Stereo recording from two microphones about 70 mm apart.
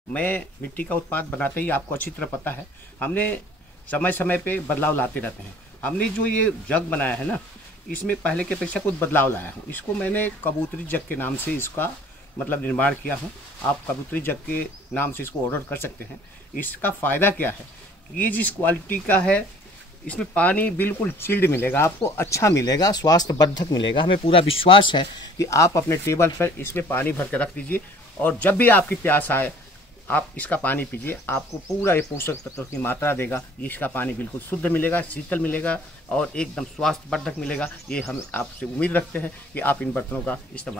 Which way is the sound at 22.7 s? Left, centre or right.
Left.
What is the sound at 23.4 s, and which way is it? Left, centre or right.
Speech, left.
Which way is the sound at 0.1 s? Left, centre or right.
Left.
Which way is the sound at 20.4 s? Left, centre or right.
Left.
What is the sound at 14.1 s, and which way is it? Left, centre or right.
Speech, left.